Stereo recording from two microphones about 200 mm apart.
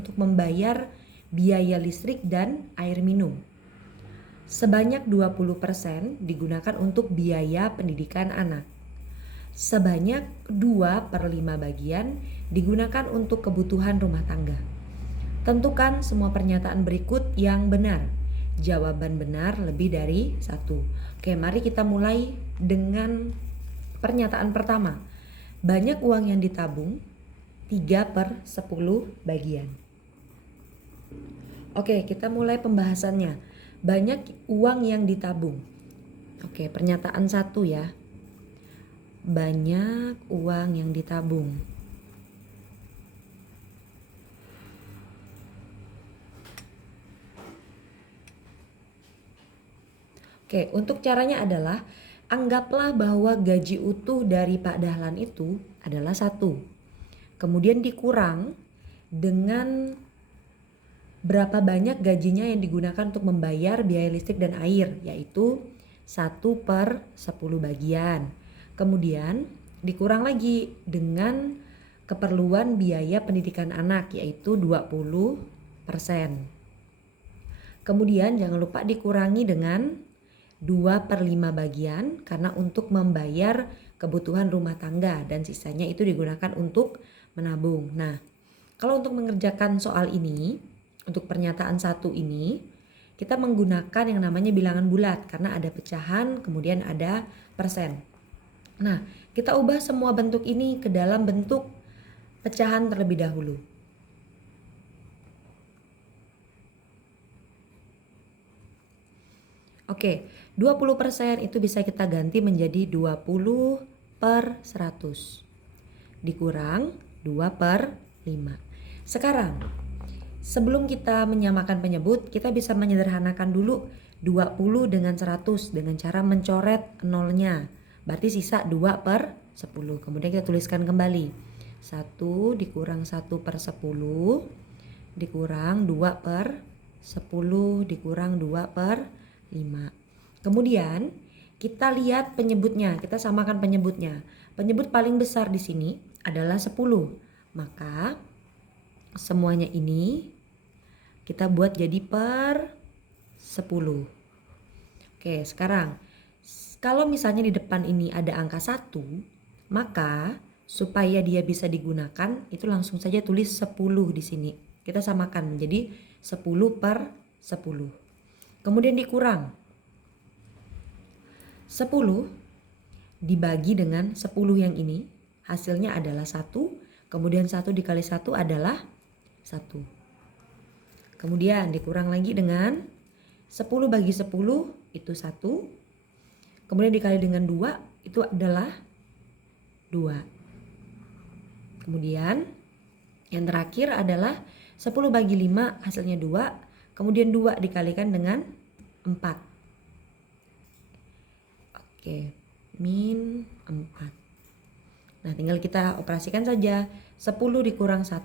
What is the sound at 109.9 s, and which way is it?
A woman's voice, 55° right (ahead or behind).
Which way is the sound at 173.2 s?
60° right (ahead or behind).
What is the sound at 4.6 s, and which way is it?
A woman's voice, 55° right (ahead or behind).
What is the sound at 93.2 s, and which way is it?
A woman's voice, 55° right (ahead or behind).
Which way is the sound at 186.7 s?
60° right (ahead or behind).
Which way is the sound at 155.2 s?
55° right (ahead or behind).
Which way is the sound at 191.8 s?
60° right (ahead or behind).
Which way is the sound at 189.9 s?
60° right (ahead or behind).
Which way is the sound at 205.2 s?
60° right (ahead or behind).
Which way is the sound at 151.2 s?
60° right (ahead or behind).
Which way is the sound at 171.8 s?
55° right (ahead or behind).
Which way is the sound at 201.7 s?
60° right (ahead or behind).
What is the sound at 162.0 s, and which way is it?
Speech, 60° right (ahead or behind).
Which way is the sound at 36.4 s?
55° right (ahead or behind).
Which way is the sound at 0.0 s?
55° right (ahead or behind).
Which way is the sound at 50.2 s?
55° right (ahead or behind).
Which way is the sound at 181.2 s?
55° right (ahead or behind).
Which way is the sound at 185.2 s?
55° right (ahead or behind).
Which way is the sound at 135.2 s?
60° right (ahead or behind).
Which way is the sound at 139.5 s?
60° right (ahead or behind).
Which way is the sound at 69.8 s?
55° right (ahead or behind).